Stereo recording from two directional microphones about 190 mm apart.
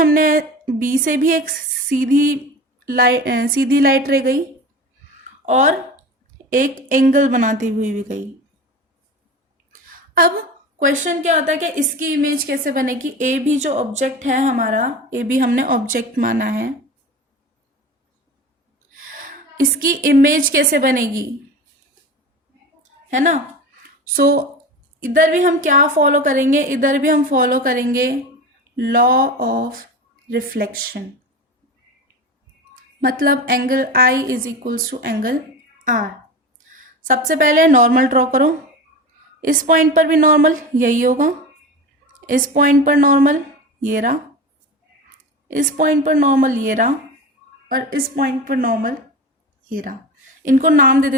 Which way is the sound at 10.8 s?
45° right (ahead or behind).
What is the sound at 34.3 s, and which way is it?
Speech, 50° right (ahead or behind).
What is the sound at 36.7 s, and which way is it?
Speech, 45° right (ahead or behind).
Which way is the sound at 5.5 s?
40° right (ahead or behind).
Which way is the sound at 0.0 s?
45° right (ahead or behind).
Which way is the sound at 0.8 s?
45° right (ahead or behind).